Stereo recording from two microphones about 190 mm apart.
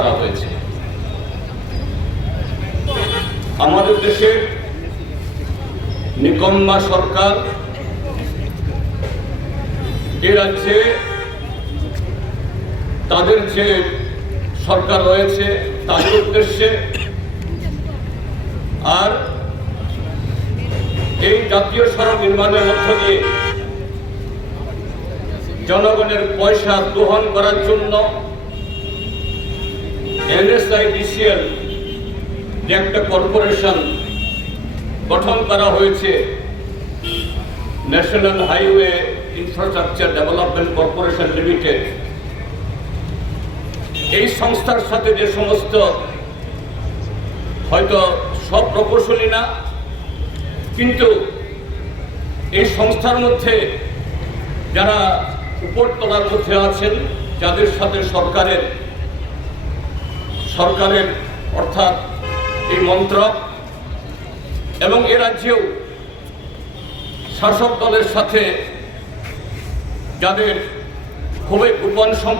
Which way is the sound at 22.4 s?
30° right (ahead or behind).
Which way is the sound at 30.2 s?
25° right (ahead or behind).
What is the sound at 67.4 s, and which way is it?
A man's voice, 25° right (ahead or behind).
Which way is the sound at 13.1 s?
25° right (ahead or behind).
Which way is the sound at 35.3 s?
25° right (ahead or behind).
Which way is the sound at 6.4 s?
25° right (ahead or behind).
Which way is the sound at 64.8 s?
25° right (ahead or behind).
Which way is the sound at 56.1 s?
30° right (ahead or behind).